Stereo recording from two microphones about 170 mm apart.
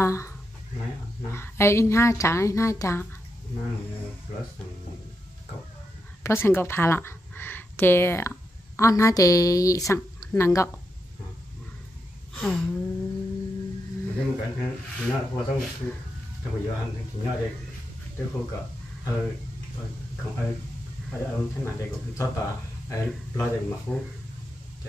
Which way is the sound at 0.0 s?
15° left (ahead or behind).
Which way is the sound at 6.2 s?
15° left (ahead or behind).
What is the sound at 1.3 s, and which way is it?
A woman's voice, 15° left (ahead or behind).